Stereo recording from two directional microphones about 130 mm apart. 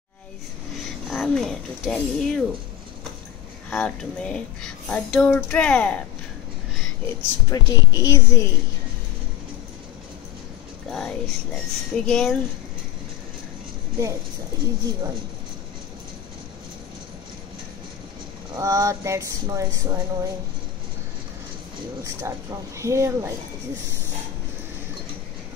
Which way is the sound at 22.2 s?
25° right (ahead or behind).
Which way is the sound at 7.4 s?
30° left (ahead or behind).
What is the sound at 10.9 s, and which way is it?
Speech, 5° left (ahead or behind).